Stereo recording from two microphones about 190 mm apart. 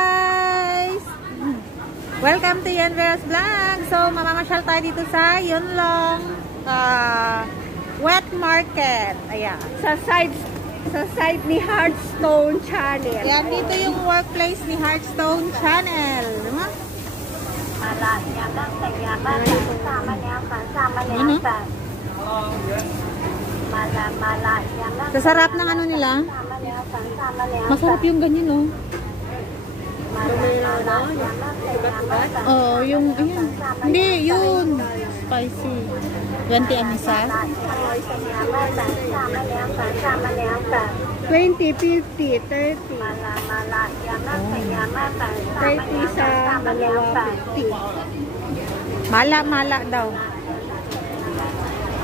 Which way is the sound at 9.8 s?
5° left (ahead or behind).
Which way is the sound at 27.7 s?
30° left (ahead or behind).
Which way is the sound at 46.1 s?
60° left (ahead or behind).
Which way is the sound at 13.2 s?
25° right (ahead or behind).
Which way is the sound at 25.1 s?
10° left (ahead or behind).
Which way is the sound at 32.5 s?
40° left (ahead or behind).